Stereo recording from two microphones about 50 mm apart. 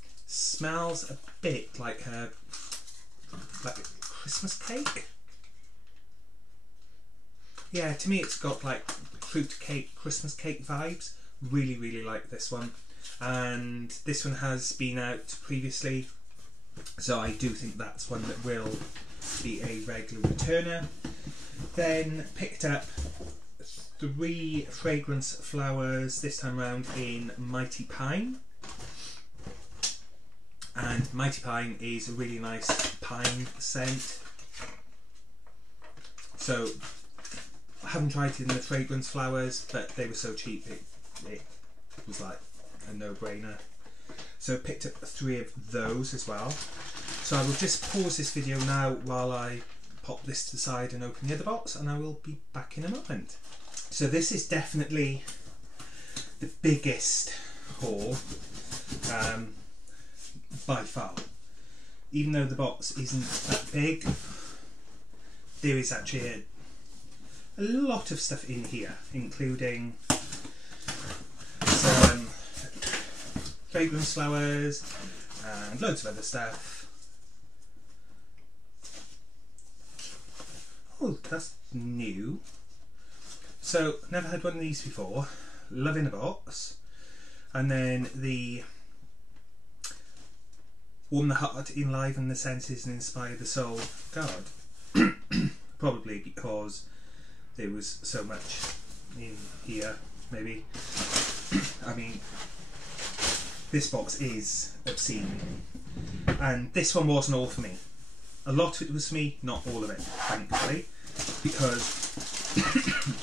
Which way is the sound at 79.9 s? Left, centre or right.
Centre.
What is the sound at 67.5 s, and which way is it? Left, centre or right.
Speech, centre.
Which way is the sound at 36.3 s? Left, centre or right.
Centre.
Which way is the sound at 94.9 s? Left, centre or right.
Centre.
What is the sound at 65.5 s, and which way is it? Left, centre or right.
Speech, centre.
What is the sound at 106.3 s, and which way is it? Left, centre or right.
Speech, centre.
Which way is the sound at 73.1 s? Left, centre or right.
Centre.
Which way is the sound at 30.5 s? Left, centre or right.
Centre.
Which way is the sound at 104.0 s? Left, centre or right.
Centre.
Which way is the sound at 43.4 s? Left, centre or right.
Centre.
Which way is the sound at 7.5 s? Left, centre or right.
Centre.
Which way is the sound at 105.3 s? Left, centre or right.
Left.